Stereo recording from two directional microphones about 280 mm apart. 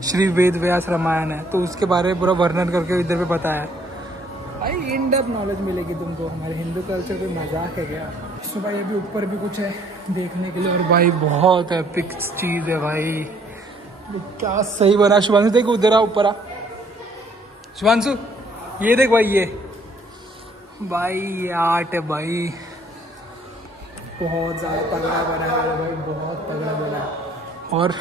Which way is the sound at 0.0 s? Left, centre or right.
Centre.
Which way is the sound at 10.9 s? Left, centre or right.
Right.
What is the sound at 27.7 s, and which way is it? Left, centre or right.
Speech, right.